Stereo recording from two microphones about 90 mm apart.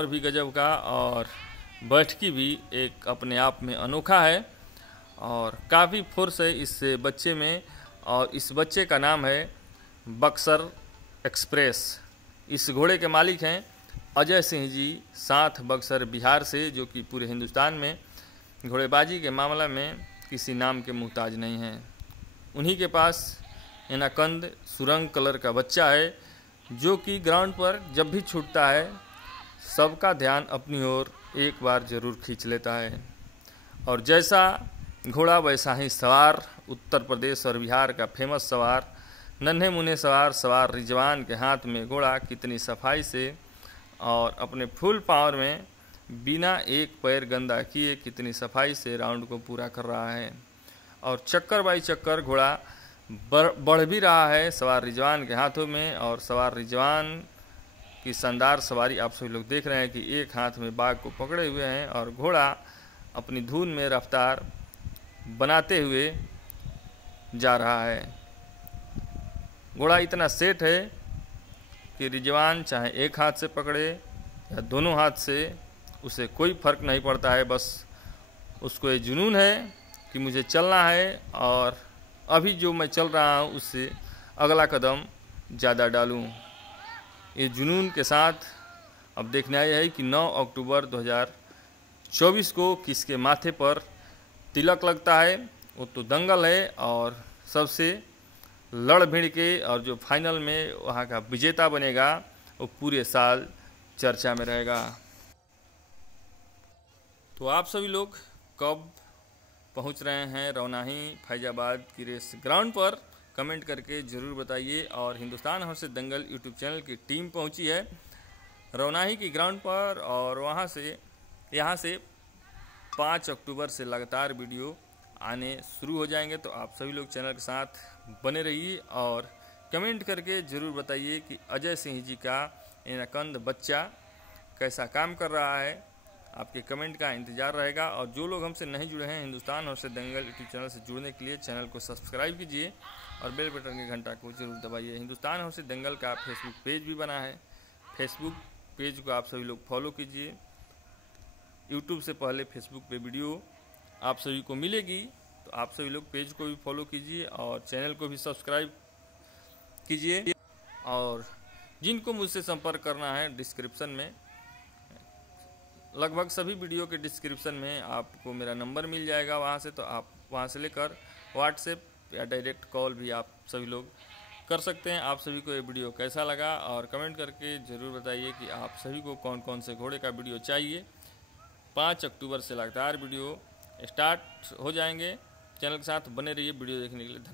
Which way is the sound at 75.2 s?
35° left (ahead or behind).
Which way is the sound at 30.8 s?
30° left (ahead or behind).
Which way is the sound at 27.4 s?
35° left (ahead or behind).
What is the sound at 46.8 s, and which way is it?
Speech, 35° left (ahead or behind).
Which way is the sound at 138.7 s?
40° left (ahead or behind).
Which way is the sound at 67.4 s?
40° left (ahead or behind).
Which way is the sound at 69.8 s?
35° left (ahead or behind).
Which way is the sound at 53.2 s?
45° left (ahead or behind).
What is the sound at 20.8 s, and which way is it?
A man's voice, 25° left (ahead or behind).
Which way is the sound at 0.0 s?
55° left (ahead or behind).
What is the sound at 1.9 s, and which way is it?
A man's voice, 65° left (ahead or behind).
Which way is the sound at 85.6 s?
45° left (ahead or behind).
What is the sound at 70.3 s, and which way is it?
A man's voice, 35° left (ahead or behind).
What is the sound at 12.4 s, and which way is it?
Speech, 35° left (ahead or behind).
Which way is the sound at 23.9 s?
45° left (ahead or behind).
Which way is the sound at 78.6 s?
30° left (ahead or behind).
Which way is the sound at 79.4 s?
35° left (ahead or behind).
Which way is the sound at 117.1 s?
40° left (ahead or behind).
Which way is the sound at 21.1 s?
50° left (ahead or behind).